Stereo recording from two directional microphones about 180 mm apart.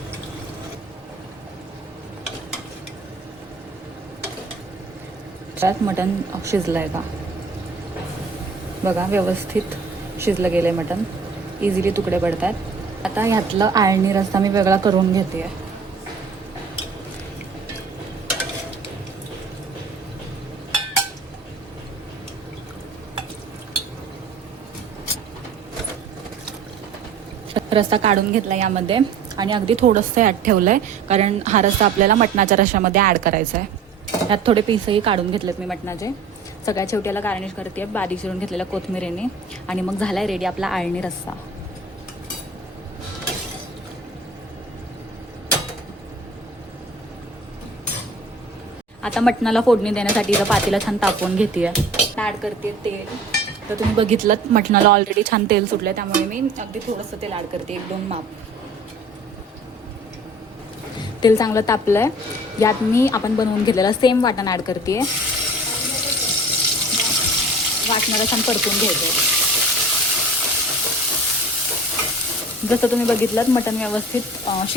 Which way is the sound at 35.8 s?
20° left (ahead or behind).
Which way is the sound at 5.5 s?
15° right (ahead or behind).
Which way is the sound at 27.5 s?
30° right (ahead or behind).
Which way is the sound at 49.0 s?
5° left (ahead or behind).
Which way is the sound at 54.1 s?
50° right (ahead or behind).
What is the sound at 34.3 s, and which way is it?
A woman's voice, 30° right (ahead or behind).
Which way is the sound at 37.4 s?
10° left (ahead or behind).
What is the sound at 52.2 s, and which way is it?
Speech, 5° left (ahead or behind).